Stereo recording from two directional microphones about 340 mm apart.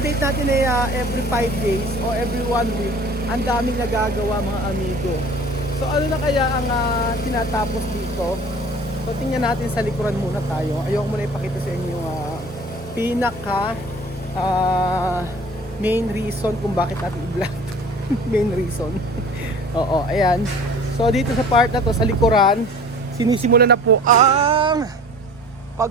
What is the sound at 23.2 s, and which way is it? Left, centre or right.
Speech, centre.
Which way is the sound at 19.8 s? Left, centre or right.
Centre.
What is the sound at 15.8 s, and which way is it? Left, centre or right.
Speech, centre.